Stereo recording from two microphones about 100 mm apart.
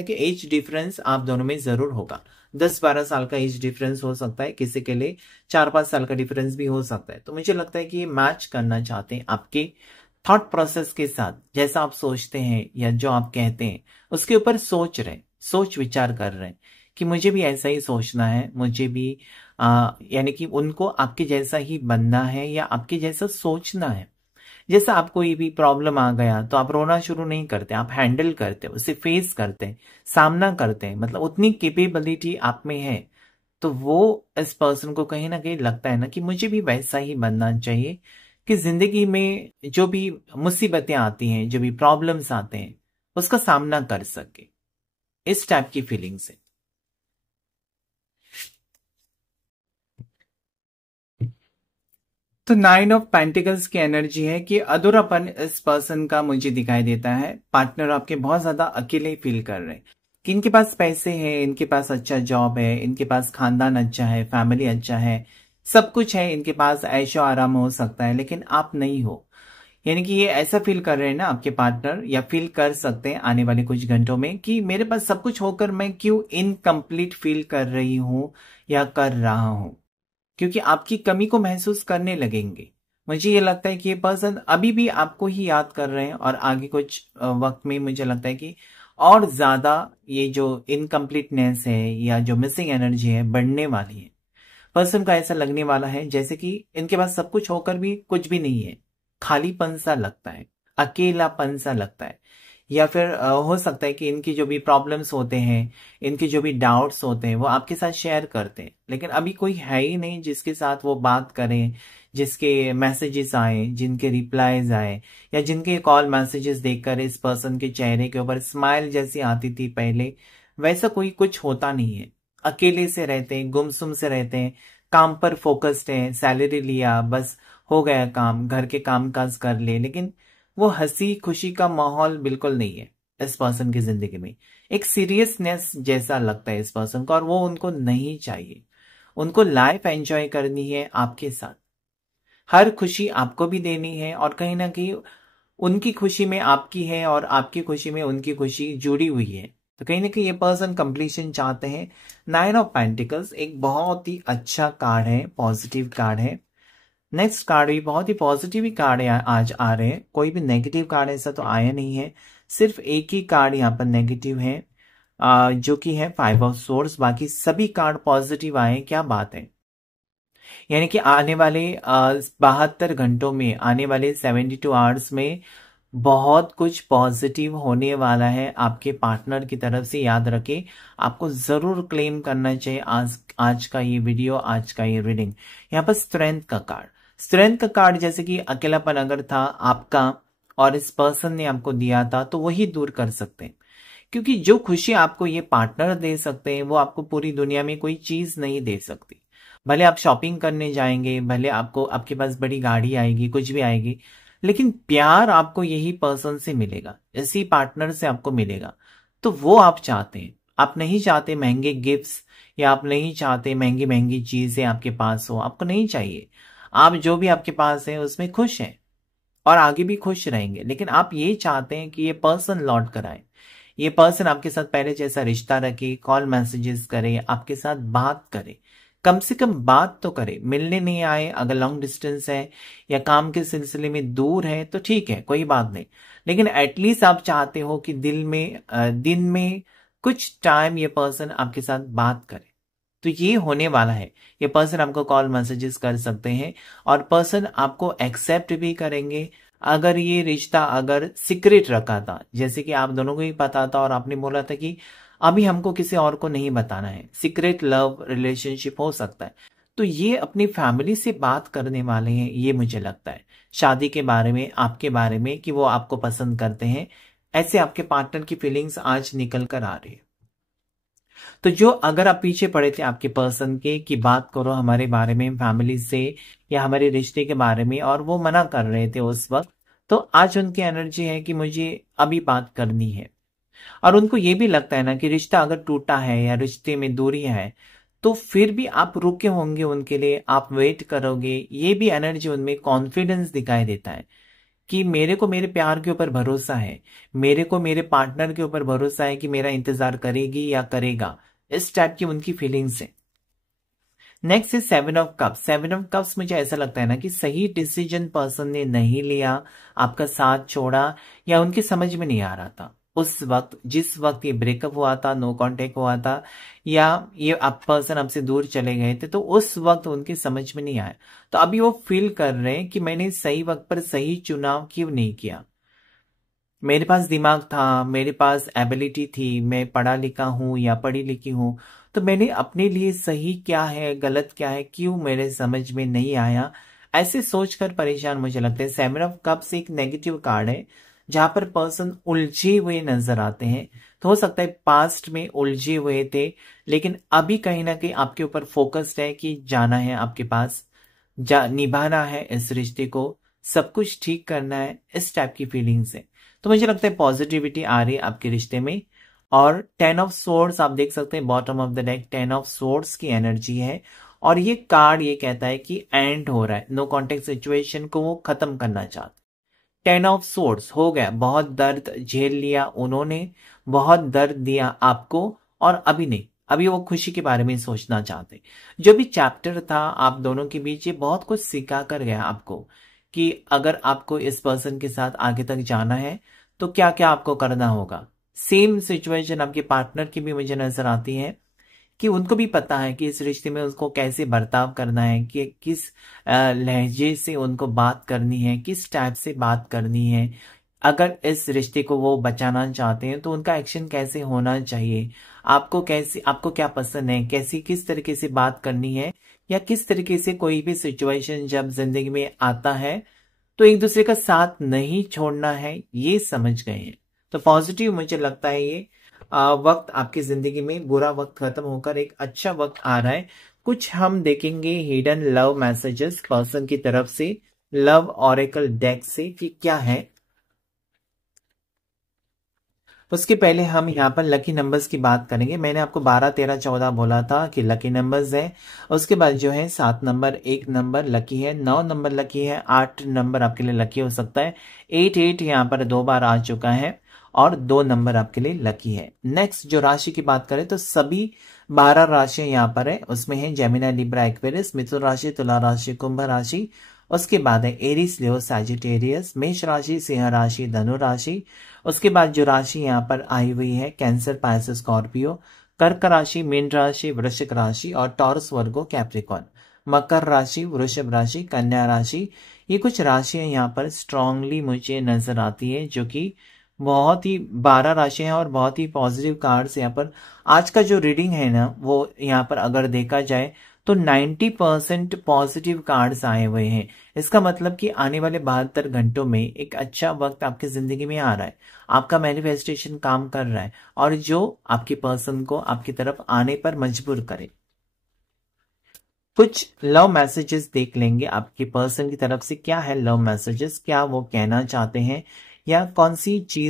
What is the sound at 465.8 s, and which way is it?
Speech, 15° left (ahead or behind).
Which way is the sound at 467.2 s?
40° left (ahead or behind).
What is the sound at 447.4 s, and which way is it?
Speech, 20° left (ahead or behind).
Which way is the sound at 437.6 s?
25° left (ahead or behind).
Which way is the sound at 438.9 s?
45° left (ahead or behind).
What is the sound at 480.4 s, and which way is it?
Speech, 25° left (ahead or behind).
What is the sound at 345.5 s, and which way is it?
Speech, 15° left (ahead or behind).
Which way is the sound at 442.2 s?
25° left (ahead or behind).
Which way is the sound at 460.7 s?
30° left (ahead or behind).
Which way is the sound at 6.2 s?
20° left (ahead or behind).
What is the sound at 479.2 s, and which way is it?
Speech, 45° left (ahead or behind).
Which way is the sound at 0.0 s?
Centre (ahead or behind).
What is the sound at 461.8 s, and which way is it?
Speech, 15° left (ahead or behind).